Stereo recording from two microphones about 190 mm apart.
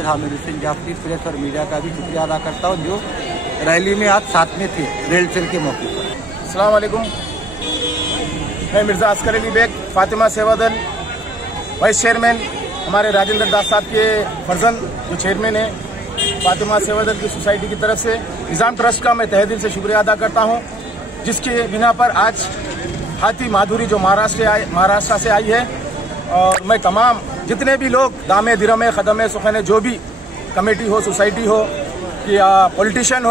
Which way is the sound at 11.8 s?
Centre (ahead or behind).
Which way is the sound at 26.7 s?
30° left (ahead or behind).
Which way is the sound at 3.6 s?
10° left (ahead or behind).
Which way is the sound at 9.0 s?
5° left (ahead or behind).